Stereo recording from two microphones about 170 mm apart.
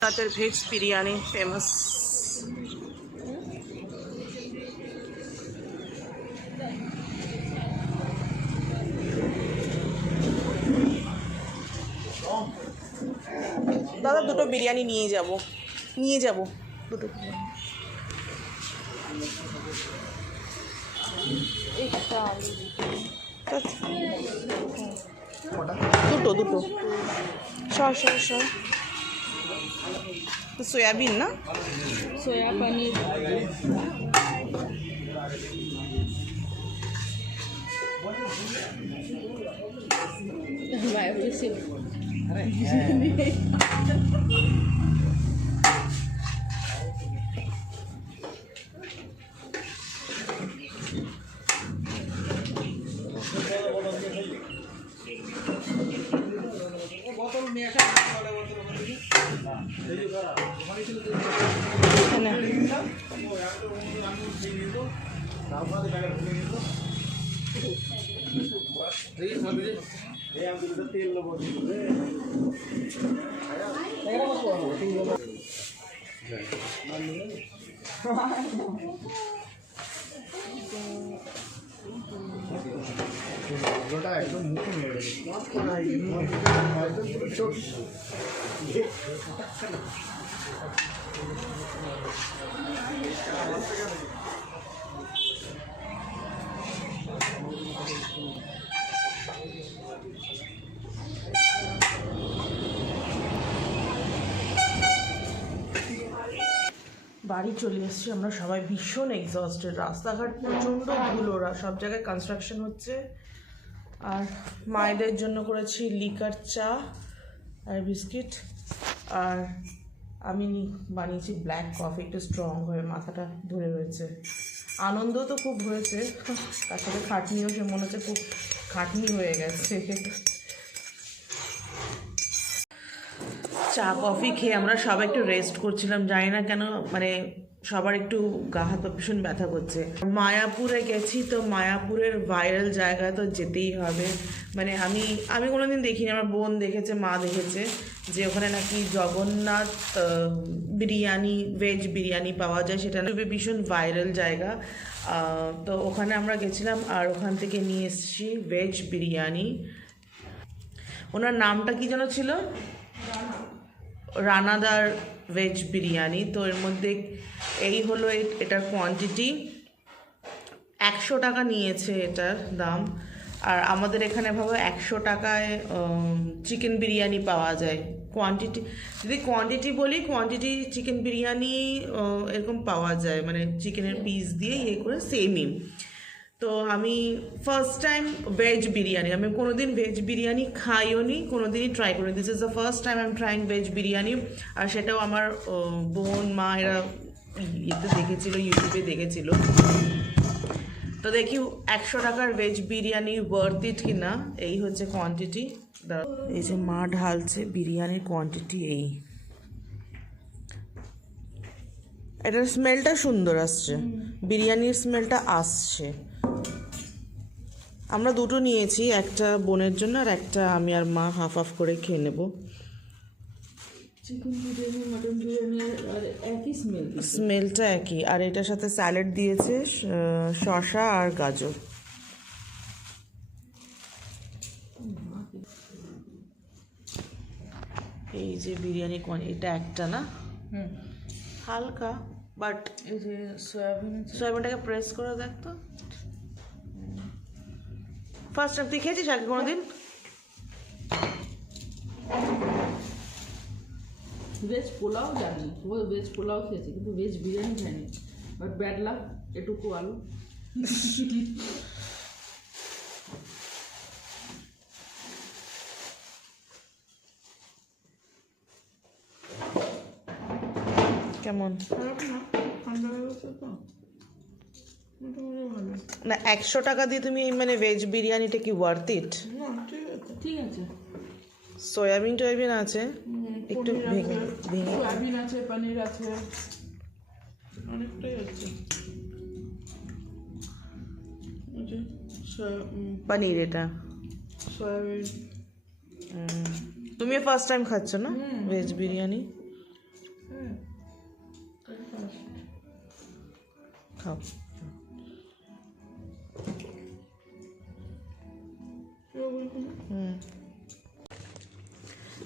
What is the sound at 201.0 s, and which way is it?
Speech, 5° left (ahead or behind).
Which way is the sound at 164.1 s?
10° left (ahead or behind).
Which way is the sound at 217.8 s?
25° left (ahead or behind).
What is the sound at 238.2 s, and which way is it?
A woman's voice, 5° right (ahead or behind).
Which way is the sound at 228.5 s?
15° left (ahead or behind).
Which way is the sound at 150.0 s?
10° left (ahead or behind).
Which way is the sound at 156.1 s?
10° left (ahead or behind).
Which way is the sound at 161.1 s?
5° left (ahead or behind).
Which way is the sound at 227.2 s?
50° left (ahead or behind).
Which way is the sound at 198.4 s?
5° left (ahead or behind).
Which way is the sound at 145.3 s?
10° left (ahead or behind).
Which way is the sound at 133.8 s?
10° left (ahead or behind).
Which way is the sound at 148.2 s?
5° left (ahead or behind).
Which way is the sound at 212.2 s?
20° left (ahead or behind).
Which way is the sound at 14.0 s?
Centre (ahead or behind).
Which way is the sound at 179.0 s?
10° left (ahead or behind).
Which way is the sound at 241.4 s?
10° right (ahead or behind).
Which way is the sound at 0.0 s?
Centre (ahead or behind).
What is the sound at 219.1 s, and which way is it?
Speech, 40° left (ahead or behind).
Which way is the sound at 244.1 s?
10° left (ahead or behind).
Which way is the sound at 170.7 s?
5° left (ahead or behind).